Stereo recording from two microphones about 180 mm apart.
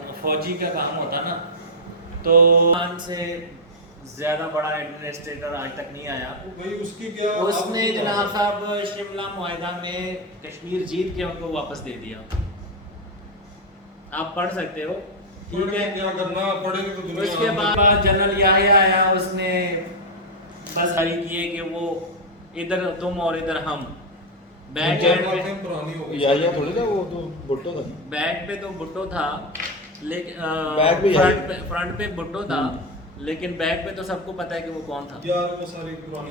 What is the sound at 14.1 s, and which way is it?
A man's voice, 10° left (ahead or behind).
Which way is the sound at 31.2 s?
5° right (ahead or behind).